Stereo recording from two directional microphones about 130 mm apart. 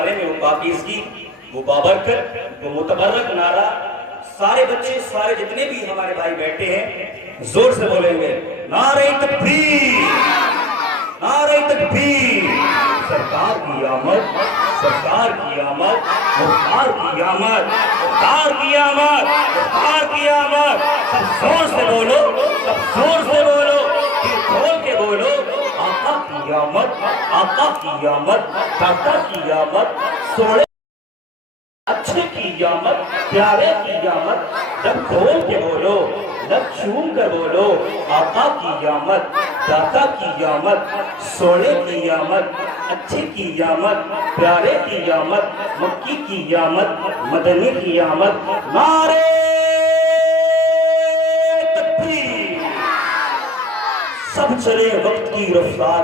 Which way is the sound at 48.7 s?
25° right (ahead or behind).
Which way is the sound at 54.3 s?
25° right (ahead or behind).